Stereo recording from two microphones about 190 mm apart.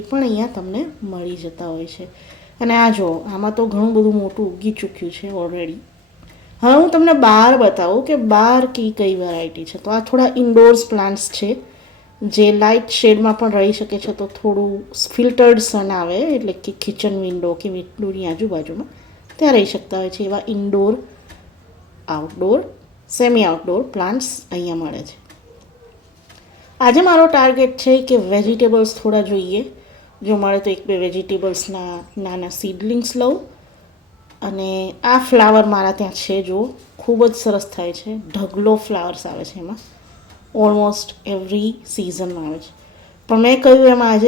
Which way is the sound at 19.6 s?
20° left (ahead or behind).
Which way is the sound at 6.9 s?
25° left (ahead or behind).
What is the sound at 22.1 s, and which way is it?
Speech, 55° left (ahead or behind).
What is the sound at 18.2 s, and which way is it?
Speech, 20° left (ahead or behind).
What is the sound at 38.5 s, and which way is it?
Speech, 45° left (ahead or behind).